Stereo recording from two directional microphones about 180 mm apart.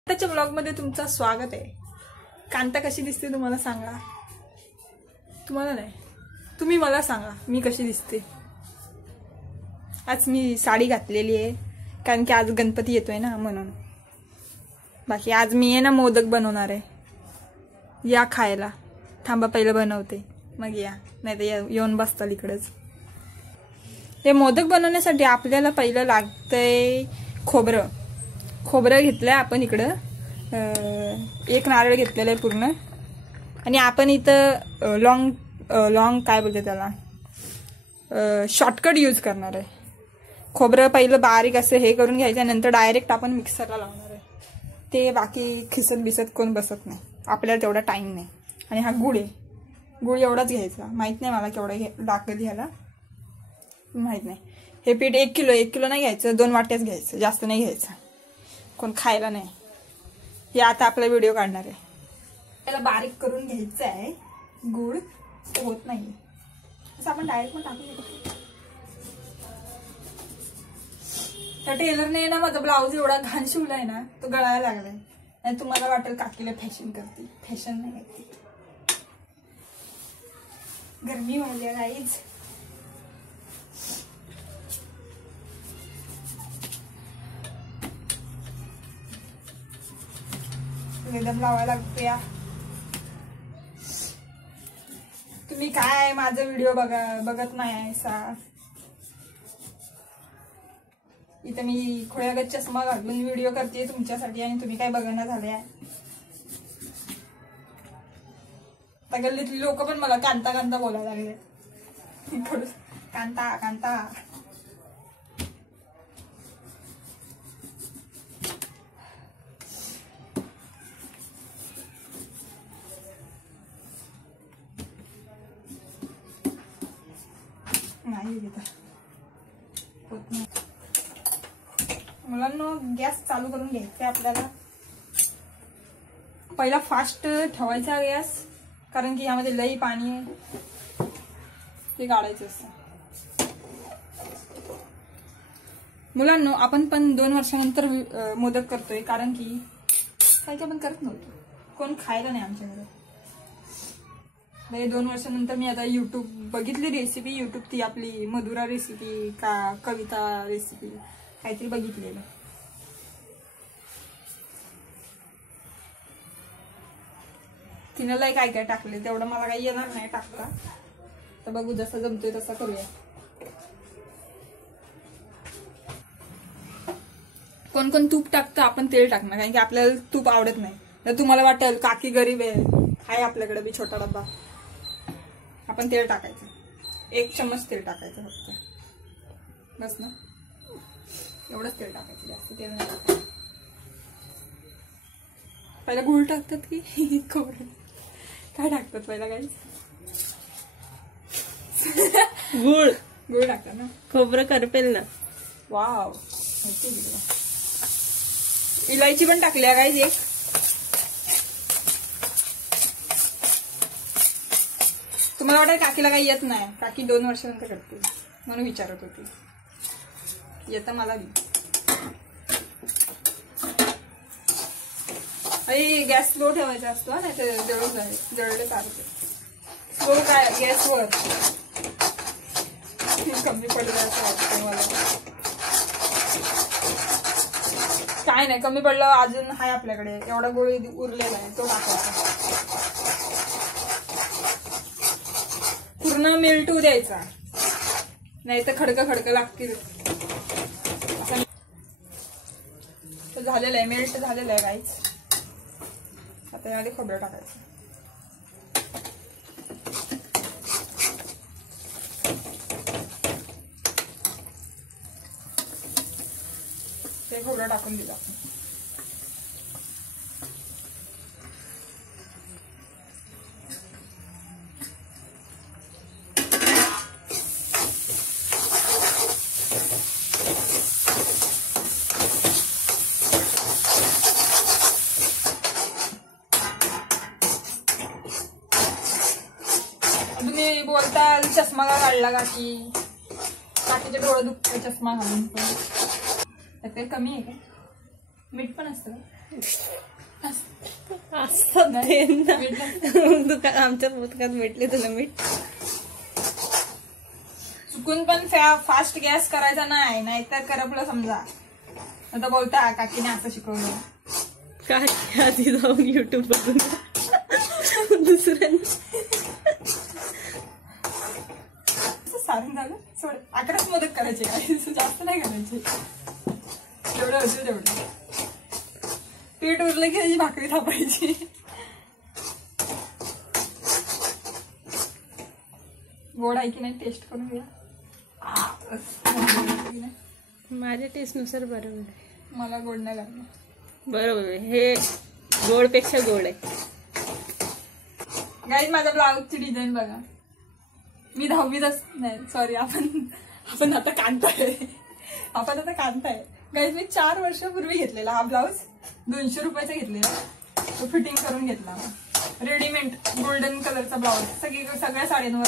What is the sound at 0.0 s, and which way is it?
A woman's voice, centre (ahead or behind).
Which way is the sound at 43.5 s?
Centre (ahead or behind).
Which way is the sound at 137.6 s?
10° right (ahead or behind).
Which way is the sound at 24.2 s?
Centre (ahead or behind).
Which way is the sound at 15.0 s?
5° right (ahead or behind).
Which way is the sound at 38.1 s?
5° right (ahead or behind).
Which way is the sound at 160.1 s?
15° right (ahead or behind).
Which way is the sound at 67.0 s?
15° right (ahead or behind).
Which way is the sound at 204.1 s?
45° right (ahead or behind).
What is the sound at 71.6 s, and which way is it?
A woman's voice, 15° right (ahead or behind).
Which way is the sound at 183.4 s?
15° right (ahead or behind).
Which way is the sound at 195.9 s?
50° right (ahead or behind).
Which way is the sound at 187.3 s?
60° right (ahead or behind).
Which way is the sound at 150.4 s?
15° right (ahead or behind).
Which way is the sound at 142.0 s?
35° right (ahead or behind).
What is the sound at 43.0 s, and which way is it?
A woman's voice, 15° right (ahead or behind).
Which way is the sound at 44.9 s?
10° right (ahead or behind).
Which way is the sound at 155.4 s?
10° right (ahead or behind).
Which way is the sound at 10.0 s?
Centre (ahead or behind).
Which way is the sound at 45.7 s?
15° right (ahead or behind).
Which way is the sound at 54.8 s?
5° right (ahead or behind).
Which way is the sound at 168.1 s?
65° right (ahead or behind).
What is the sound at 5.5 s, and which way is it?
A woman's voice, 5° right (ahead or behind).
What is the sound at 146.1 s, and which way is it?
A woman's voice, 60° right (ahead or behind).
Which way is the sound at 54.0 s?
15° right (ahead or behind).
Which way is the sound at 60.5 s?
5° left (ahead or behind).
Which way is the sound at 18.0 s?
5° right (ahead or behind).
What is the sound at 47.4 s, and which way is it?
A woman's voice, 5° right (ahead or behind).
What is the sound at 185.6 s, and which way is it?
Speech, 60° right (ahead or behind).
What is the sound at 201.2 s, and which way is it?
Chuckle, 50° right (ahead or behind).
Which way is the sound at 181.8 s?
10° right (ahead or behind).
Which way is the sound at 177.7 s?
75° right (ahead or behind).